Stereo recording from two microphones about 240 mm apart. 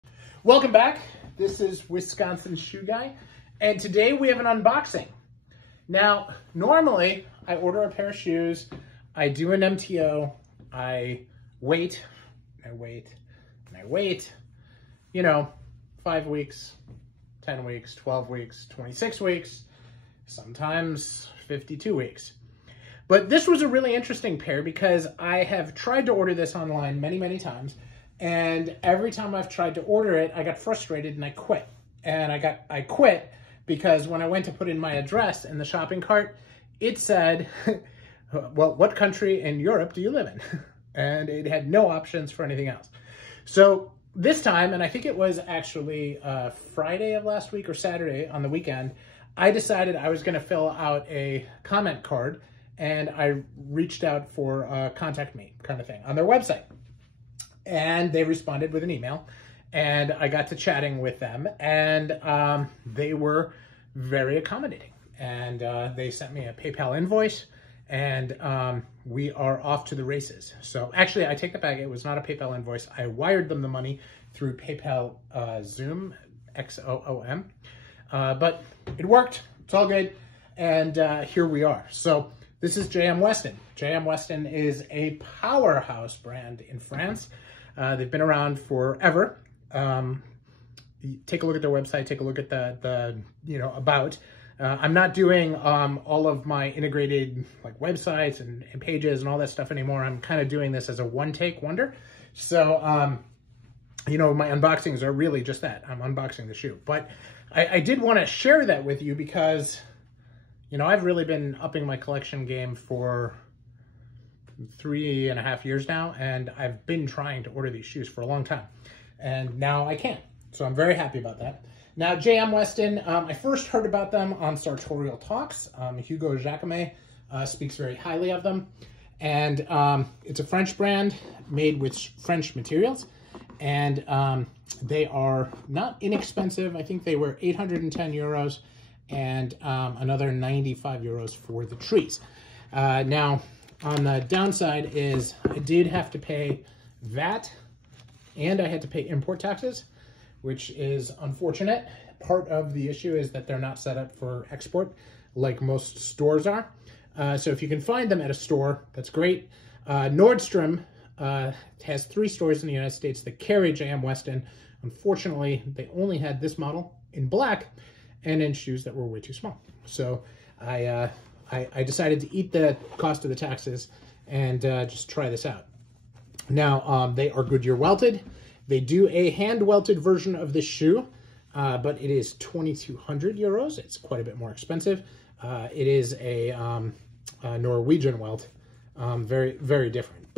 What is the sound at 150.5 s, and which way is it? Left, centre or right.
Speech, centre.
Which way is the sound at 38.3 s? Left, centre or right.
Left.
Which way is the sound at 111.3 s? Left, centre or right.
Left.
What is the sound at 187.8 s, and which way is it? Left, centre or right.
Speech, centre.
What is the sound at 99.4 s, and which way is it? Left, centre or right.
Speech, centre.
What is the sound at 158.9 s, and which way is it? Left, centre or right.
Speech, centre.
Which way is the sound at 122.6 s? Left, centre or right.
Centre.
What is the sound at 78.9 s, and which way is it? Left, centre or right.
Speech, centre.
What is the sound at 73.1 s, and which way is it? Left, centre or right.
Speech, left.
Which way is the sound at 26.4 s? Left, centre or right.
Centre.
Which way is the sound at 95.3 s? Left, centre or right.
Centre.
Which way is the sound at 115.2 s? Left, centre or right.
Centre.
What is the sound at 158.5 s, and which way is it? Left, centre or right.
Speech, centre.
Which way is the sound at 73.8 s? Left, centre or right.
Centre.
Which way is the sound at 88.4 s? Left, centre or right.
Centre.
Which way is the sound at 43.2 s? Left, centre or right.
Left.